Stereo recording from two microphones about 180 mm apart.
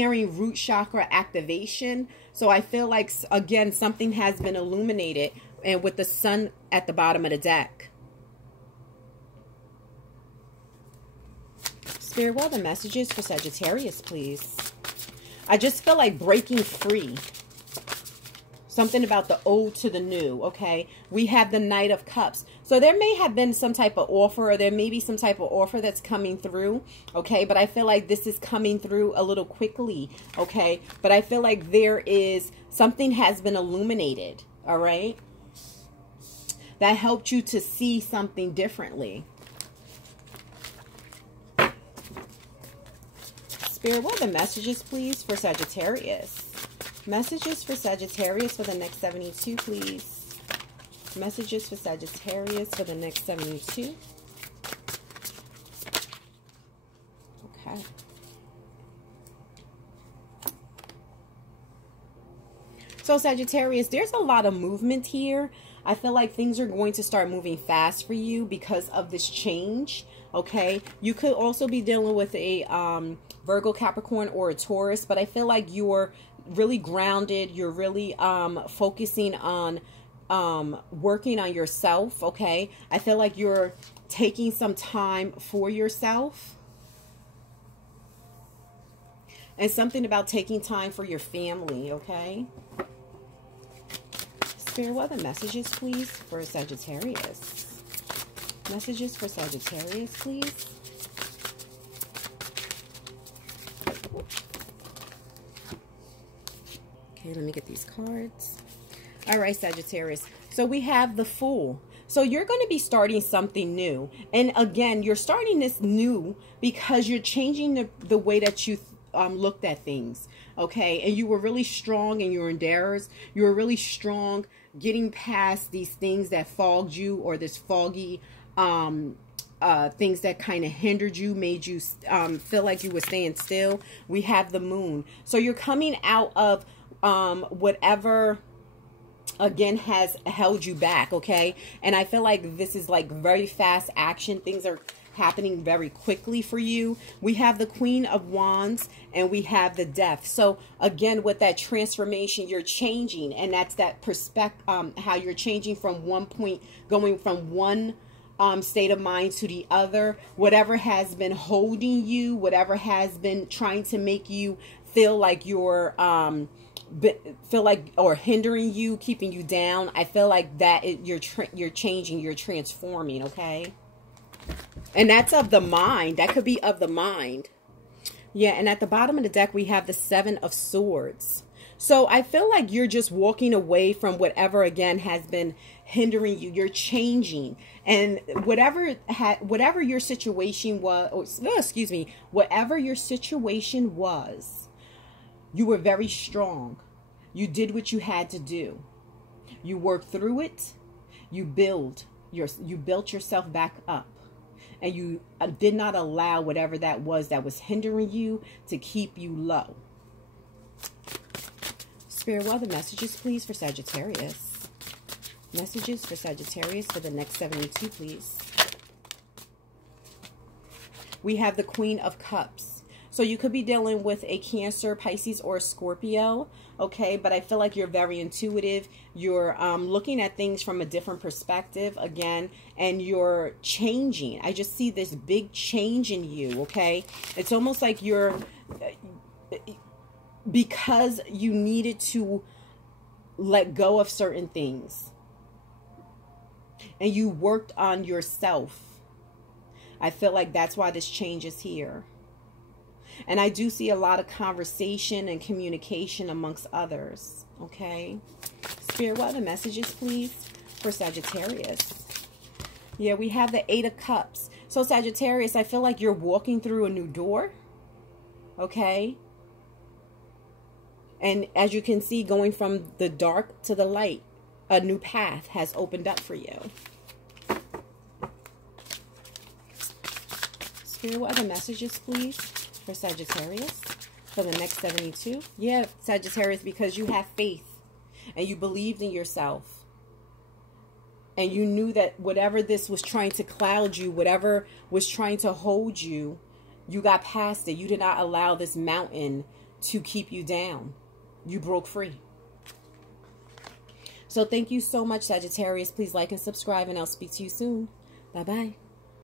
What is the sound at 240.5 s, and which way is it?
A woman's voice, 40° left (ahead or behind).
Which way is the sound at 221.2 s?
45° left (ahead or behind).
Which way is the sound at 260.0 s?
55° left (ahead or behind).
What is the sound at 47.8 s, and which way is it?
A woman's voice, 35° left (ahead or behind).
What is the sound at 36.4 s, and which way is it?
A woman's voice, 40° left (ahead or behind).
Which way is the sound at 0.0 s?
45° left (ahead or behind).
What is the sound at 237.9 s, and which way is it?
A woman's voice, 40° left (ahead or behind).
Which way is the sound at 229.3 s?
40° left (ahead or behind).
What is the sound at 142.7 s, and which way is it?
A woman's voice, 40° left (ahead or behind).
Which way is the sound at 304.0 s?
40° left (ahead or behind).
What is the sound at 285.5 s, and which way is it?
A woman's voice, 50° left (ahead or behind).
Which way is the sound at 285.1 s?
45° left (ahead or behind).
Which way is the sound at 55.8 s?
5° left (ahead or behind).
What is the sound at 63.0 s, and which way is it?
A woman's voice, 45° left (ahead or behind).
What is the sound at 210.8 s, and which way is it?
Shuffling cards, 15° left (ahead or behind).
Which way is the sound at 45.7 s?
35° left (ahead or behind).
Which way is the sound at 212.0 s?
50° left (ahead or behind).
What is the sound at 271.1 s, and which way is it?
A woman's voice, 40° left (ahead or behind).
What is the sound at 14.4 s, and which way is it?
Shuffling cards, 15° left (ahead or behind).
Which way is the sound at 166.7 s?
40° left (ahead or behind).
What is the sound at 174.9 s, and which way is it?
Speech, 50° left (ahead or behind).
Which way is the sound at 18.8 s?
45° left (ahead or behind).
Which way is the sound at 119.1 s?
45° left (ahead or behind).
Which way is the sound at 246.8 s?
35° left (ahead or behind).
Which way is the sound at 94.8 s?
40° left (ahead or behind).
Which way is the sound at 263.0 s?
45° left (ahead or behind).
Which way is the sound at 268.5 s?
35° left (ahead or behind).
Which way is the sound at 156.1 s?
45° left (ahead or behind).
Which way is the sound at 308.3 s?
50° left (ahead or behind).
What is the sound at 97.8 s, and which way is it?
Shuffling cards, 20° left (ahead or behind).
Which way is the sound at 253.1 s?
40° left (ahead or behind).